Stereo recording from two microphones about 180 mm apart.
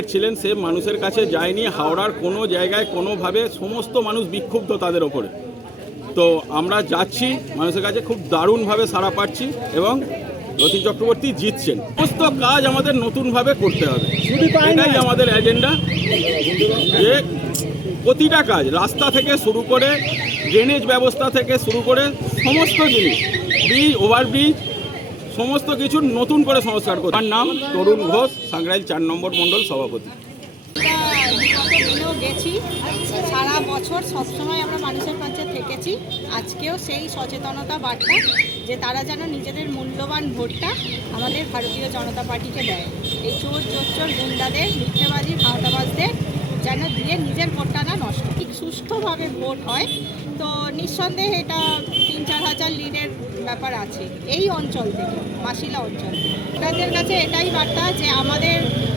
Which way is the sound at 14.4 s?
50° right (ahead or behind).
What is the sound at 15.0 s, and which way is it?
Speech, 10° left (ahead or behind).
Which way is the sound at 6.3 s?
5° left (ahead or behind).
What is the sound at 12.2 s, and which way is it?
Speech, 10° left (ahead or behind).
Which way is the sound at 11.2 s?
40° left (ahead or behind).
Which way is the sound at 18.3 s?
10° left (ahead or behind).